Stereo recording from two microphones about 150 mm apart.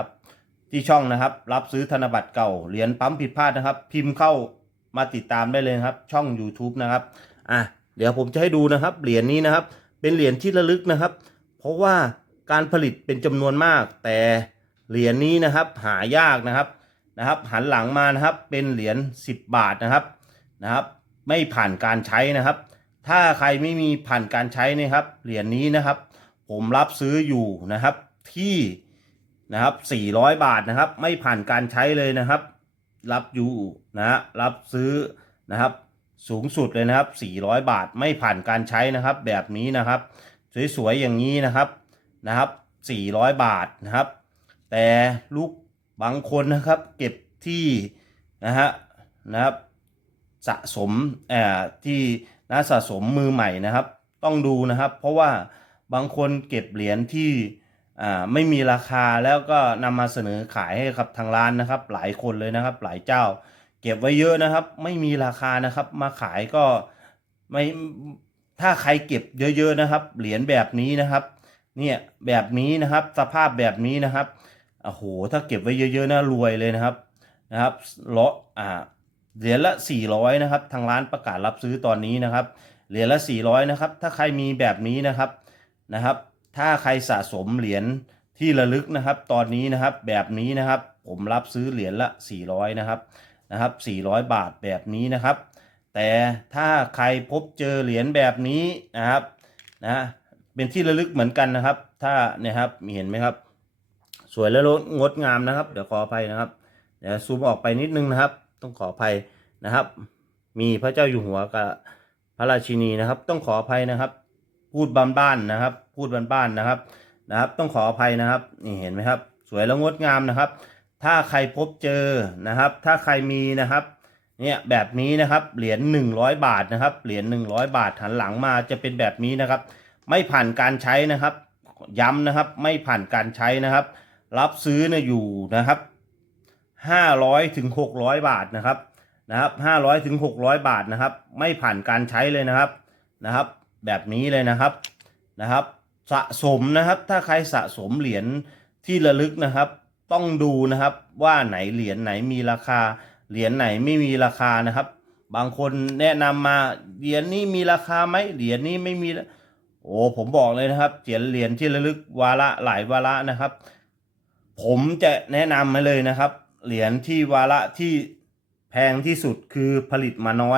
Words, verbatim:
ที่ช่องนะครับรับซื้อธนบัตรเก่าเหรียญปั๊มผิดพลาดนะครับพิมพ์เข้ามาติดตามได้เลยครับช่อง YouTube นะครับอ่ะเดี๋ยวผมจะให้ดูนะครับเหรียญนี้นะครับเป็นเหรียญที่ระลึกนะครับเพราะว่าการผลิตเป็นจำนวนมากแต่เหรียญนี้นะครับหายากนะครับนะครับหันหลังมานะครับเป็นเหรียญสิบบาทนะครับนะครับไม่ผ่านการใช้นะครับถ้าใครไม่มีผ่านการใช้นะครับเหรียญนี้นะครับผมรับซื้ออยู่นะครับที่นะครับสี่ร้อยบาทนะครับไม่ผ่านการใช้เลยนะครับรับอยู่นะฮะรับซื้อนะครับสูงสุดเลยนะครับสี่ร้อยบาทไม่ผ่านการใช้นะครับแบบนี้นะครับสวยๆอย่างนี้นะครับนะครับสี่ร้อยบาทนะครับแต่ลูกบางคนนะครับเก็บที่นะฮะนะครับสะสมเอ่อที่นะสะสมมือใหม่นะครับต้องดูนะครับเพราะว่าบางคนเก็บเหรียญที่อ่าไม่มีราคาแล้วก็นำมาเสนอขายให้กับทางร้านนะครับหลายคนเลยนะครับหลายเจ้าเก็บไว้เยอะนะครับไม่มีราคานะครับมาขายก็ไม่ถ้าใครเก็บเยอะๆนะครับเหรียญแบบนี้นะครับเนี่ยแบบนี้นะครับสภาพแบบนี้นะครับโอ้โหถ้าเก็บไว้เยอะๆนะรวยเลยนะครับนะครับเลาะอ่าเหรียญละสี่ร้อยนะครับทางร้านประกาศรับซื้อตอนนี้นะครับเหรียญละสี่ร้อยนะครับถ้าใครมีแบบนี้นะครับนะครับถ้าใครสะสมเหรียญที่ระลึกนะครับตอนนี้นะครับแบบนี้นะครับผมรับซื้อเหรียญละสี่ร้อยนะครับนะครับสี่ร้อยบาทแบบนี้นะครับแต่ถ้าใครพบเจอเหรียญแบบนี้นะครับนะเป็นที่ระลึกเหมือนกันนะครับถ้าเนี่ยครับมีเห็นไหมครับสวยและงดงามนะครับเดี๋ยวขออภัยนะครับเดี๋ยวซูมออกไปนิดนึงนะครับต้องขออภัยนะครับมีพระเจ้าอยู่หัวกับพระราชินีนะครับต้องขออภัยนะครับพูดบ้านๆนะครับพูดบ้านๆนะครับนะครับต้องขออภัยนะครับนี่เห็นไหมครับสวยและงดงามนะครับถ้าใครพบเจอนะครับถ้าใครมีนะครับเนี่ยแบบนี้นะครับเหรียญหนึ่งร้อยบาทนะครับเหรียญหนึ่งร้อยบาทหันหลังมาจะเป็นแบบนี้นะครับไม่ผ่านการใช้นะครับย้ำนะครับไม่ผ่านการใช้นะครับรับซื้อเนี่ยอยู่นะครับห้าร้อยถึงหกร้อยบาทนะครับนะครับห้าร้อยถึงหกร้อยบาทนะครับไม่ผ่านการใช้เลยนะครับนะครับแบบนี้เลยนะครับนะครับสะสมนะครับถ้าใครสะสมเหรียญที่ระลึกนะครับต้องดูนะครับว่าไหนเหรียญไหนมีราคาเหรียญไหนไม่มีราคานะครับบางคนแนะนำมาเหรียญนี้มีราคาไหมเหรียญนี้ไม่มีโอ้ผมบอกเลยนะครับเหรียญเหรียญที่ระลึกวาระหลายวาระนะครับผมจะแนะนำมาเลยนะครับเหรียญที่วาระที่แพงที่สุดคือผลิตมาน้อย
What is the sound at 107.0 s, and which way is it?
Speech, 15° left (ahead or behind).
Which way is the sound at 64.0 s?
5° left (ahead or behind).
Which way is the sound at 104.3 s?
5° left (ahead or behind).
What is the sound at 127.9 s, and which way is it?
A man's voice, 5° left (ahead or behind).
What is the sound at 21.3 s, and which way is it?
A man's voice, 5° left (ahead or behind).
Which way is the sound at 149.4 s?
5° left (ahead or behind).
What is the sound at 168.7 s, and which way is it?
Speech, 15° left (ahead or behind).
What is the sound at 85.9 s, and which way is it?
Speech, 5° left (ahead or behind).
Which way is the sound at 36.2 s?
5° left (ahead or behind).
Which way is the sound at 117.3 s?
20° left (ahead or behind).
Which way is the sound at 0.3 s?
10° left (ahead or behind).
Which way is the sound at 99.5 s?
10° left (ahead or behind).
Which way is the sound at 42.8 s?
5° left (ahead or behind).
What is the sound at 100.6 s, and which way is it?
Speech, 5° left (ahead or behind).